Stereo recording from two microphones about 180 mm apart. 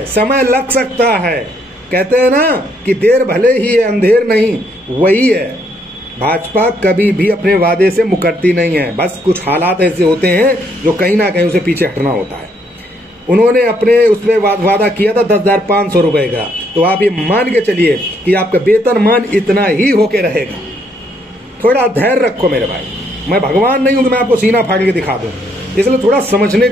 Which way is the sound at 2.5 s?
10° left (ahead or behind).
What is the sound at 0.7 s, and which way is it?
Speech, 60° right (ahead or behind).